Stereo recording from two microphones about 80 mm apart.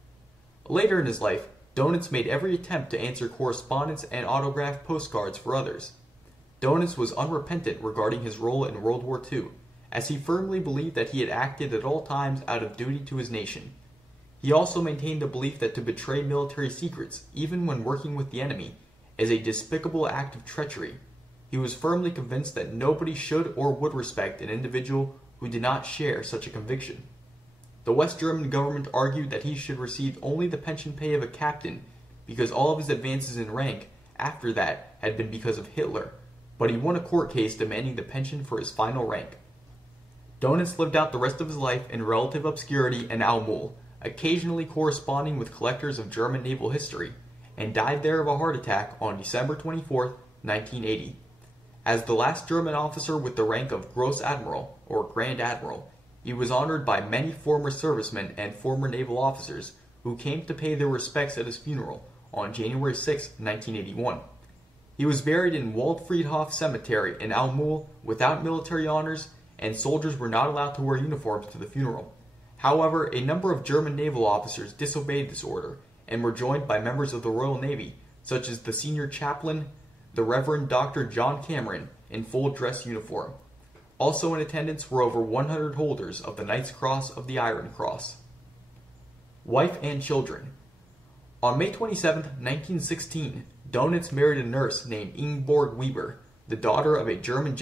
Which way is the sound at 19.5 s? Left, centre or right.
Centre.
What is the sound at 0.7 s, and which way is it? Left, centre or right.
Speech, centre.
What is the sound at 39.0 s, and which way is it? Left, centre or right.
Speech, centre.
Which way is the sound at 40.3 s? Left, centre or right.
Centre.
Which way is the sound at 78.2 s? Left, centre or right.
Centre.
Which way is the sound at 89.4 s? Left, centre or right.
Centre.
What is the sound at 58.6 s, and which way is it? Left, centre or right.
Speech, centre.